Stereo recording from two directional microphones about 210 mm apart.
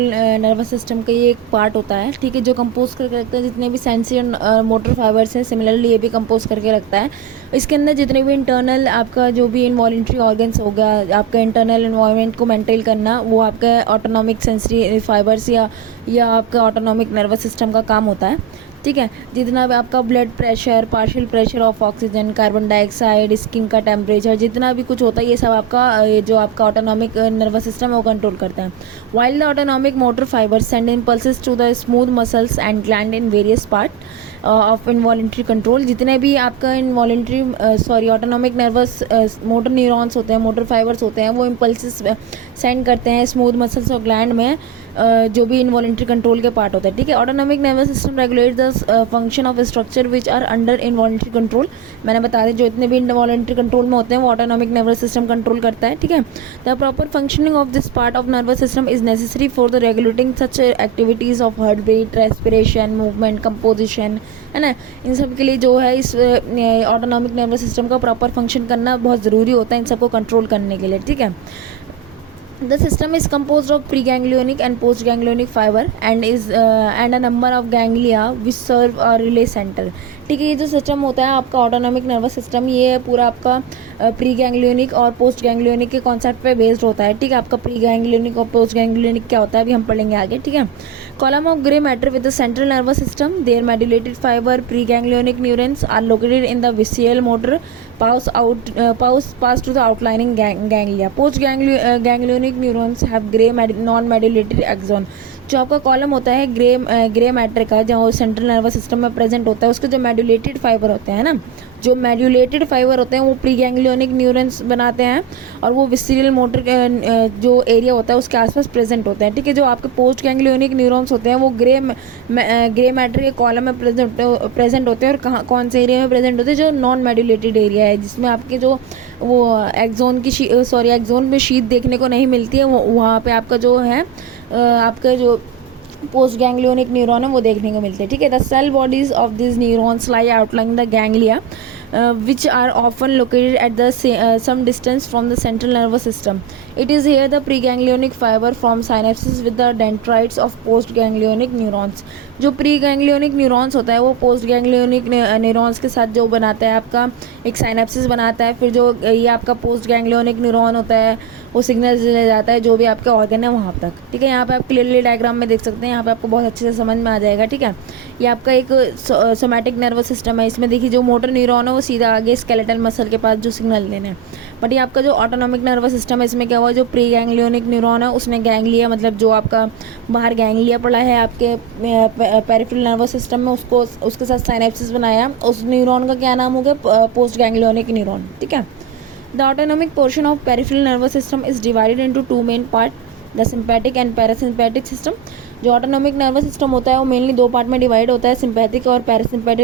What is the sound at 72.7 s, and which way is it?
A woman's voice, 45° right (ahead or behind).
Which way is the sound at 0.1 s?
45° right (ahead or behind).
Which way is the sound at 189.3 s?
45° right (ahead or behind).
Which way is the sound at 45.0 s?
45° right (ahead or behind).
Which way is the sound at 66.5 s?
45° right (ahead or behind).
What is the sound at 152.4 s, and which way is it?
Speech, 50° right (ahead or behind).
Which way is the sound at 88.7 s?
45° right (ahead or behind).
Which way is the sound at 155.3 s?
55° right (ahead or behind).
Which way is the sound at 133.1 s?
50° right (ahead or behind).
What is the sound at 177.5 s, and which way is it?
A woman's voice, 55° right (ahead or behind).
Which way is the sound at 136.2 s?
30° right (ahead or behind).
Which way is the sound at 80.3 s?
35° right (ahead or behind).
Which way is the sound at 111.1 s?
45° right (ahead or behind).